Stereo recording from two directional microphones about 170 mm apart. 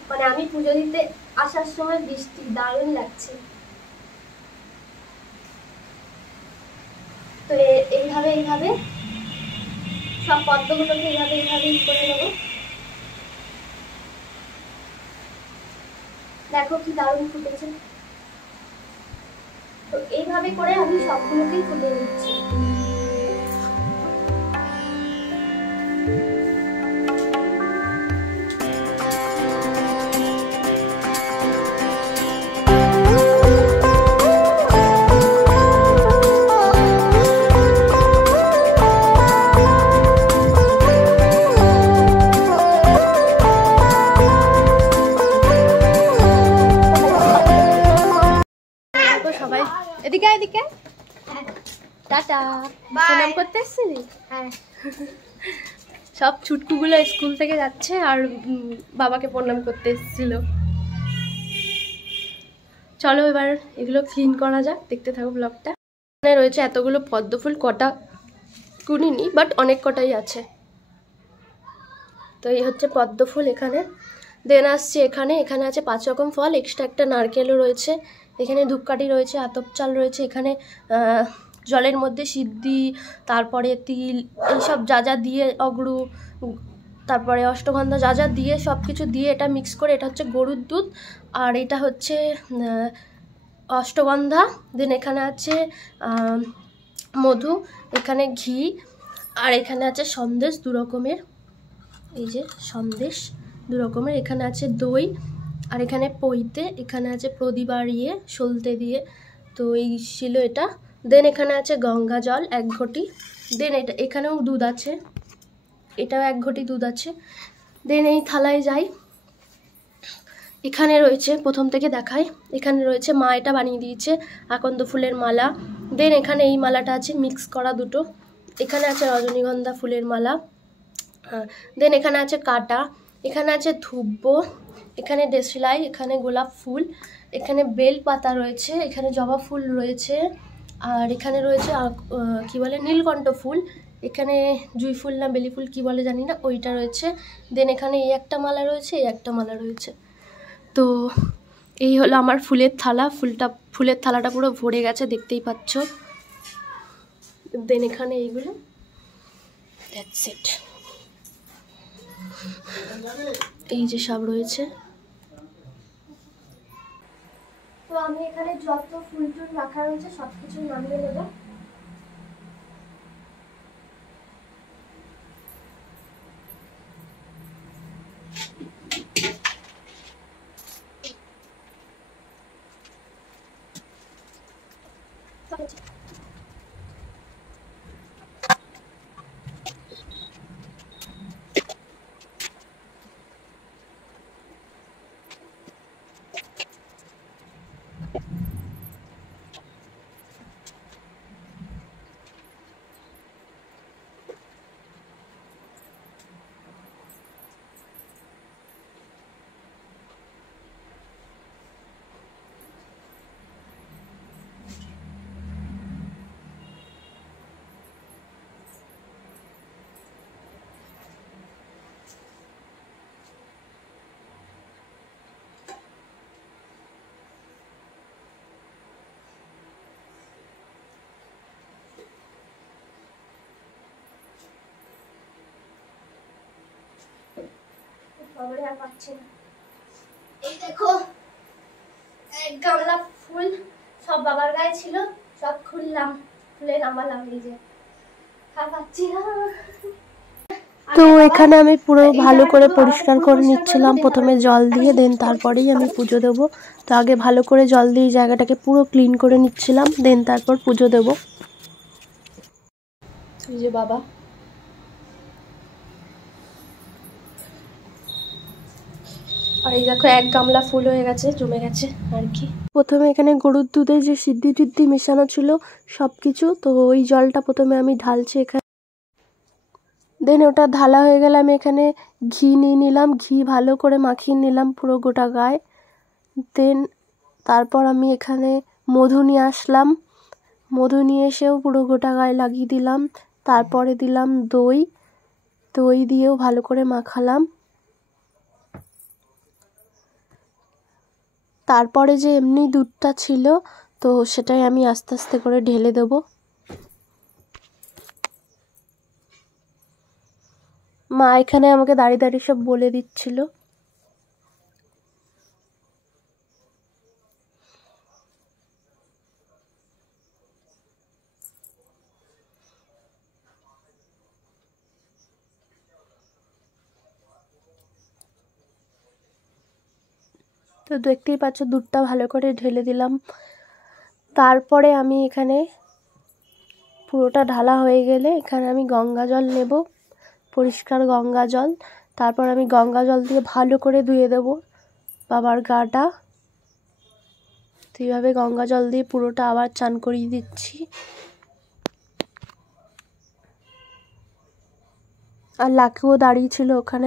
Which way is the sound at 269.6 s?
10° right (ahead or behind).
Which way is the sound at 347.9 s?
5° left (ahead or behind).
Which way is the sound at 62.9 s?
Centre (ahead or behind).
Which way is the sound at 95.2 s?
Centre (ahead or behind).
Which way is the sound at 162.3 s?
Centre (ahead or behind).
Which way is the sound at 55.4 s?
10° right (ahead or behind).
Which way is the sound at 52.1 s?
20° right (ahead or behind).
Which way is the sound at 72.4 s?
5° left (ahead or behind).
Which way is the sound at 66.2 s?
5° left (ahead or behind).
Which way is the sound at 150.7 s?
10° left (ahead or behind).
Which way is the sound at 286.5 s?
10° left (ahead or behind).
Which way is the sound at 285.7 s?
10° left (ahead or behind).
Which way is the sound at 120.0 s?
Centre (ahead or behind).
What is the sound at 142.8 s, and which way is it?
Speech, 5° right (ahead or behind).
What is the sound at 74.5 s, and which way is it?
A woman's voice, centre (ahead or behind).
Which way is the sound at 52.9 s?
Centre (ahead or behind).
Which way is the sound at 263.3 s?
25° left (ahead or behind).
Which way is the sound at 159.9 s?
10° left (ahead or behind).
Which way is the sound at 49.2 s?
10° right (ahead or behind).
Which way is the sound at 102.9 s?
Centre (ahead or behind).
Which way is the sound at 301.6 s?
20° left (ahead or behind).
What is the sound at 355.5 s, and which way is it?
Speech, 15° left (ahead or behind).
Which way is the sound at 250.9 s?
15° left (ahead or behind).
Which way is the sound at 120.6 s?
Centre (ahead or behind).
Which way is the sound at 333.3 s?
20° left (ahead or behind).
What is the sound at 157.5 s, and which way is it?
Speech, 5° left (ahead or behind).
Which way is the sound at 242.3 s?
15° left (ahead or behind).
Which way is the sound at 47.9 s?
Centre (ahead or behind).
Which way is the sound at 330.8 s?
10° left (ahead or behind).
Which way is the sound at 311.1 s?
20° left (ahead or behind).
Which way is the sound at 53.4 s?
15° right (ahead or behind).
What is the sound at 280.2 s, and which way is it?
Speech, 15° left (ahead or behind).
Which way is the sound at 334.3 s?
10° left (ahead or behind).